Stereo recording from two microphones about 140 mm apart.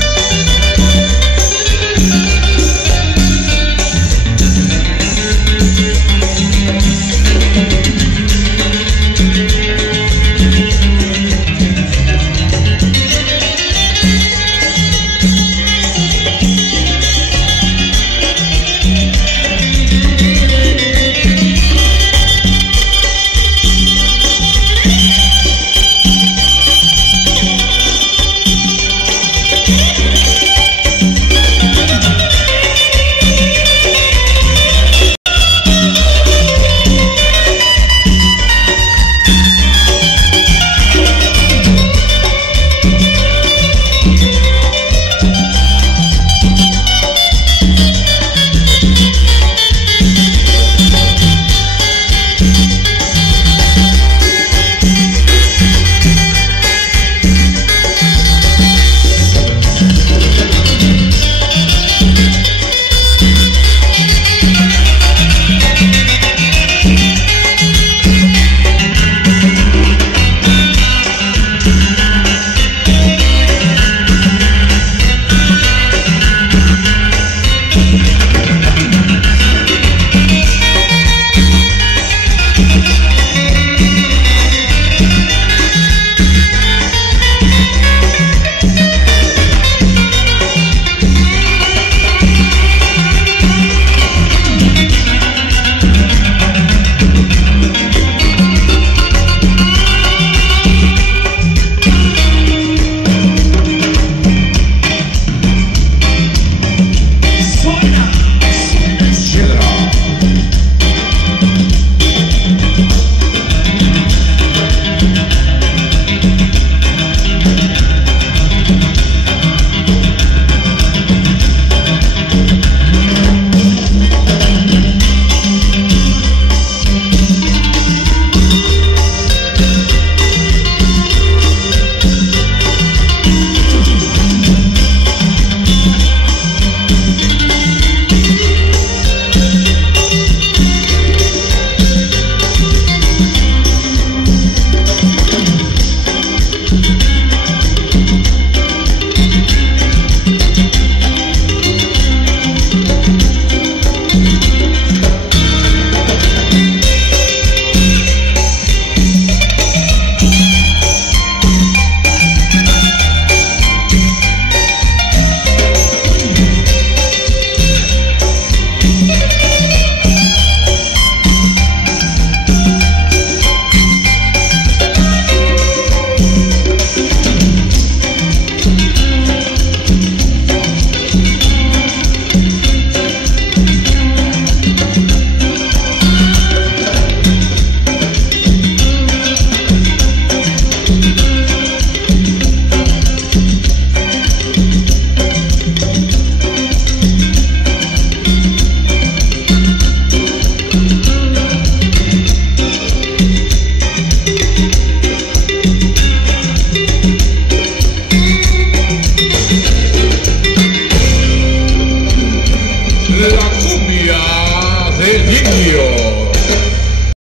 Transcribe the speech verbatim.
La cumbia del indio.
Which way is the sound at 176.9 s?
40° left (ahead or behind).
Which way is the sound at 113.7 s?
45° left (ahead or behind).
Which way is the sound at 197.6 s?
40° left (ahead or behind).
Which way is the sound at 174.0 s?
40° left (ahead or behind).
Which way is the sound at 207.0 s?
40° left (ahead or behind).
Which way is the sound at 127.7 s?
35° left (ahead or behind).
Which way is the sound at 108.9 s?
40° left (ahead or behind).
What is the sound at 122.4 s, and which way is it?
Music, 40° left (ahead or behind).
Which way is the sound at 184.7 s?
35° left (ahead or behind).